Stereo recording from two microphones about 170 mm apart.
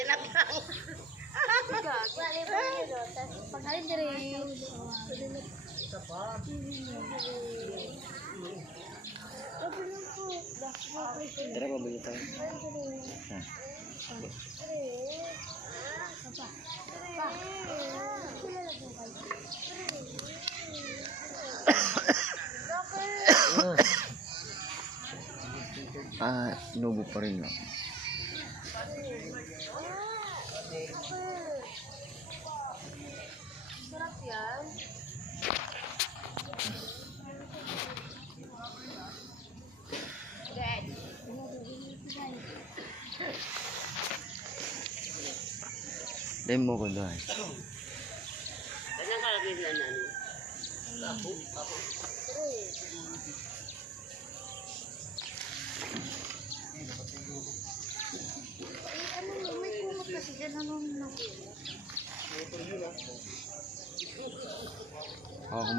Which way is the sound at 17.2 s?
15° right (ahead or behind).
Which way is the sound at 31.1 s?
30° right (ahead or behind).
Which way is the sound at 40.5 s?
45° left (ahead or behind).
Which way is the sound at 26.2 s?
20° right (ahead or behind).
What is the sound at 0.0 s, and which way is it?
Chuckle, 20° right (ahead or behind).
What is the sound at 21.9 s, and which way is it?
Throat clearing, 15° right (ahead or behind).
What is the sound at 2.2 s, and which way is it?
Children playing, 5° right (ahead or behind).